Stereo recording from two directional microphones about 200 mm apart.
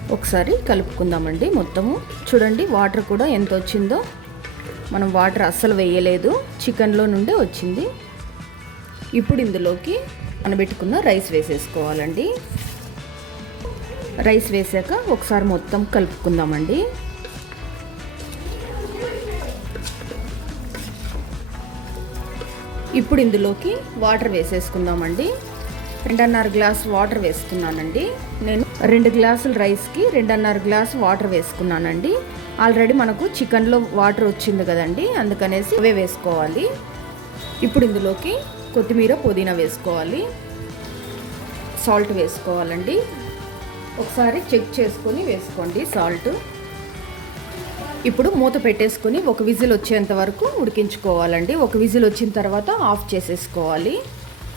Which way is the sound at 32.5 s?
55° right (ahead or behind).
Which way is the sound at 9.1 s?
45° right (ahead or behind).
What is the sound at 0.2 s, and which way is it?
A woman's voice, 55° right (ahead or behind).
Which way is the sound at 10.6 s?
50° right (ahead or behind).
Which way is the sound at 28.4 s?
50° right (ahead or behind).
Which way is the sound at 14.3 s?
50° right (ahead or behind).